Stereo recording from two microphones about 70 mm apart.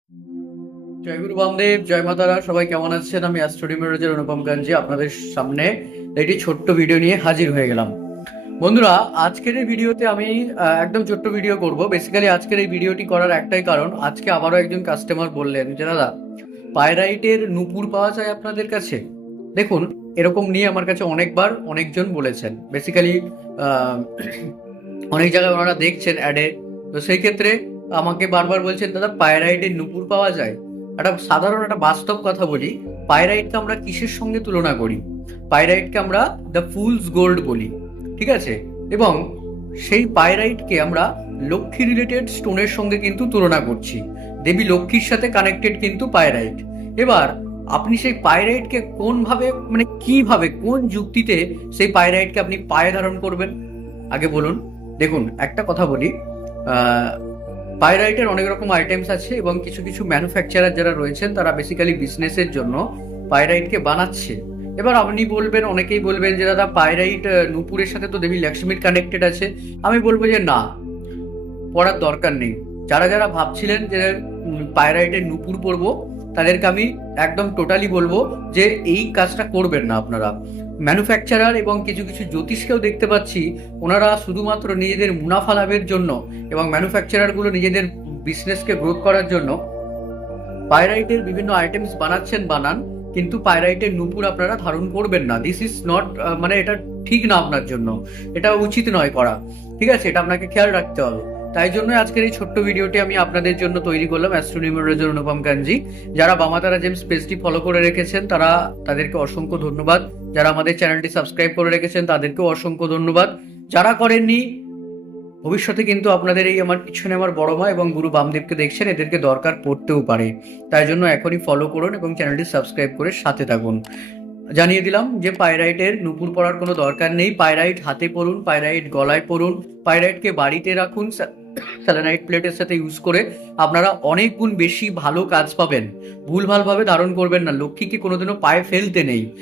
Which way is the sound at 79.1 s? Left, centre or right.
Left.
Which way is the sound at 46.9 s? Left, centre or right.
Left.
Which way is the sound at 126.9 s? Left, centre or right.
Left.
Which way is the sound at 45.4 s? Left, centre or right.
Left.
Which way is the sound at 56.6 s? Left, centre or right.
Left.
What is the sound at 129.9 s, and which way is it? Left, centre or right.
Speech, left.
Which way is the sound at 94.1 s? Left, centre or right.
Left.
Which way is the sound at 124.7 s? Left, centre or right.
Left.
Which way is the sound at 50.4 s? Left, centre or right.
Left.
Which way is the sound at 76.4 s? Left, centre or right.
Left.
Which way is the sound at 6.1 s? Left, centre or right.
Left.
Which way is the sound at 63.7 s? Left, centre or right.
Left.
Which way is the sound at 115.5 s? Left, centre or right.
Left.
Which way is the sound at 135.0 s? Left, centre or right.
Left.